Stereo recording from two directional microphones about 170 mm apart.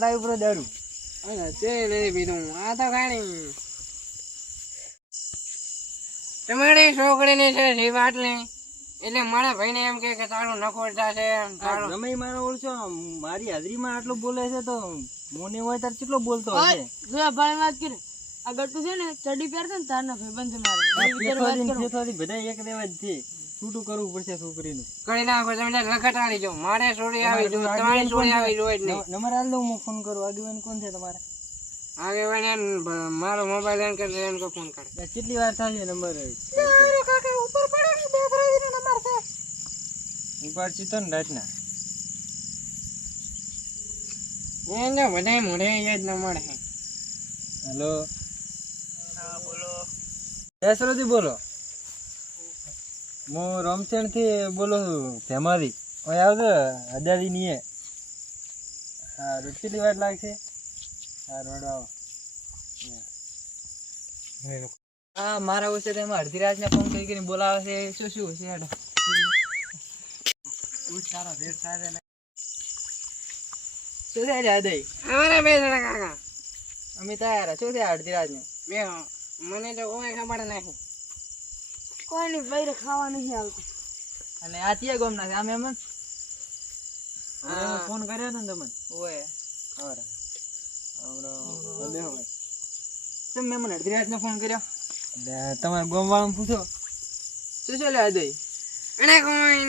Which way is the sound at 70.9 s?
5° left (ahead or behind).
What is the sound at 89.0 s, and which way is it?
Speech, 40° right (ahead or behind).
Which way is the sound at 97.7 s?
10° right (ahead or behind).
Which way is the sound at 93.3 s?
15° right (ahead or behind).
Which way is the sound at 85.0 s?
40° right (ahead or behind).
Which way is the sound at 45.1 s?
40° right (ahead or behind).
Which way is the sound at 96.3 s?
10° right (ahead or behind).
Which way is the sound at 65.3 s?
20° right (ahead or behind).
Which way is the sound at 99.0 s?
45° right (ahead or behind).